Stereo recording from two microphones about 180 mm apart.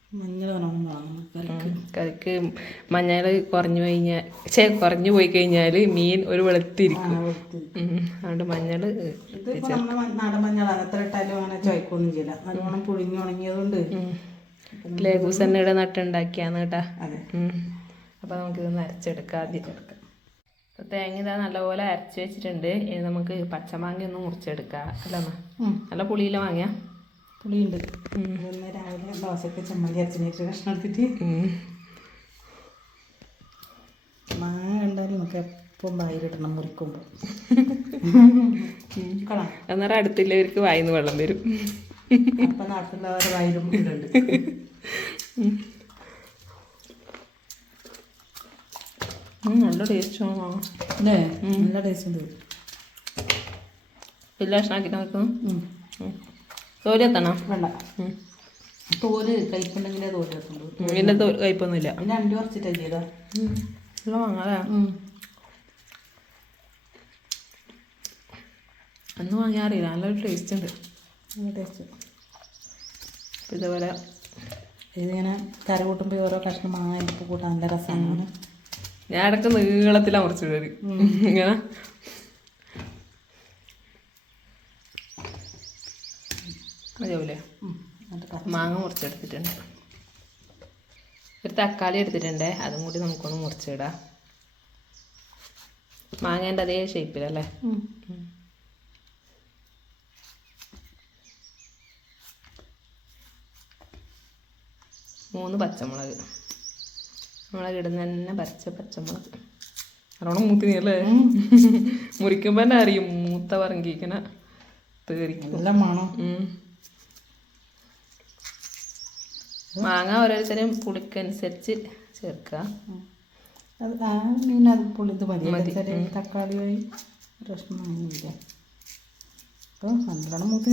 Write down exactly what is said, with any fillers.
മഞ്ഞൾ കറിക്ക് മഞ്ഞൾ കുറഞ്ഞു കഴിഞ്ഞാൽ ചേ കുറഞ്ഞു പോയി കഴിഞ്ഞാൽ മീൻ ഒരു വെളുത്തിരിക്കും. അതുകൊണ്ട് മഞ്ഞൾ നാടൻ മഞ്ഞളാണ്, എത്ര ഇട്ടാലും അങ്ങനെ ചോയ്ക്കൊന്നും ചെയ്യില്ല. നല്ലോണം പുഴുങ്ങി ഉണങ്ങിയതുകൊണ്ട് ലേഗൂസ് തന്നെ ഇവിടെ നട്ടുണ്ടാക്കിയാന്ന് കേട്ടാ. അപ്പോൾ നമുക്കിതൊന്ന് അരച്ചെടുക്കാം. ആദ്യം അപ്പോൾ തേങ്ങ ഇതാ നല്ലപോലെ അരച്ച് വെച്ചിട്ടുണ്ട്. ഇനി നമുക്ക് പച്ചമാങ്ങ ഒന്ന് മുറിച്ചെടുക്കാം. അല്ല നല്ല പുളിയില മാങ്ങ പുളിയുണ്ട്. രാവിലെ ദോശക്ക് ചമ്മന്തി അരച്ചിട്ട് കഷ്ണം എടുത്തിട്ട് മാങ്ങ കണ്ടാൽ നമുക്ക് എപ്പം വായിലിടണം മുറിക്കുമ്പോൾ. അന്നേരം അടുത്തുള്ളവർക്ക് വായിന്ന് വെള്ളം വരും. അപ്പം നാട്ടിലുള്ളവരെ വായിലും ഇടുന്നുണ്ട്. നല്ല ടേസ്റ്റ് ആണോ? അല്ലേ നല്ല ടേസ്റ്റ് ഉണ്ട്. എല്ലാ ഭക്ഷണമാക്കിയിട്ട് നോക്കും. തോല് എത്തണം വേണ്ട. തോല് കയ്പുണ്ടെങ്കിലേ തോല് എത്തുള്ളൂ. പിന്നെ കയ്പൊന്നുമില്ല. പിന്നെ അണ്ടി കുറച്ചിട്ടാ ചെയ്താ നല്ല വാങ്ങാതെ അന്ന് വാങ്ങാറില്ല. നല്ലൊരു ടേസ്റ്റ് ഉണ്ട്. നല്ല ടേസ്റ്റ്. ഇതേപോലെ ഇതിങ്ങനെ കറി കൂട്ടുമ്പോൾ ഓരോ കഷ്ണം മാങ്ങ ഉപ്പ് കൂട്ടാൻ നല്ല രസമാണ്. ഞാൻ ഇടയ്ക്ക് നീളത്തിലാണ് മുറിച്ച് വരും ഇങ്ങനെ. മതിയാവൂലേ? മാങ്ങ മുറിച്ചെടുത്തിട്ടുണ്ട്. ഒരു തക്കാളി എടുത്തിട്ടുണ്ട്, അതും കൂടി നമുക്കൊന്ന് മുറിച്ചിടാം. മാങ്ങേൻ്റെ അതേ ഷേപ്പിലല്ലേ? മൂന്ന് പച്ചമുളക്, മുളക് ഇടുന്ന തന്നെ പച്ച പച്ചമുളക്. നല്ലോണം മൂത്തിനല്ലേ? മുറിക്കുമ്പോൾ തന്നെ അറിയും മൂത്ത പറങ്കിക്കണ തേറിക്കും. എല്ലാം വേണം. മാങ്ങ ഓരോരുത്തരും പുളിക്കനുസരിച്ച് ചേർക്കുക. അത് ആ മീൻ അത് പുളിത് മതി. തക്കാളി പ്രശ്നമൊന്നുമില്ല. അപ്പോൾ നല്ലോണം മൂത്ത്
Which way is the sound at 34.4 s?
35° right (ahead or behind).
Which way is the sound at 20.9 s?
Centre (ahead or behind).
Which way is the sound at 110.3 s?
5° left (ahead or behind).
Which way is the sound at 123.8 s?
35° right (ahead or behind).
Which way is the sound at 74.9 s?
30° right (ahead or behind).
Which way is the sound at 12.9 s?
15° left (ahead or behind).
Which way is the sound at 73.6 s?
5° right (ahead or behind).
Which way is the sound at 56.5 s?
Centre (ahead or behind).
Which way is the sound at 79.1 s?
5° right (ahead or behind).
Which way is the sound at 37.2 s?
5° right (ahead or behind).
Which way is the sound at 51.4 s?
Centre (ahead or behind).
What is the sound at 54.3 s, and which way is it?
Speech, 5° right (ahead or behind).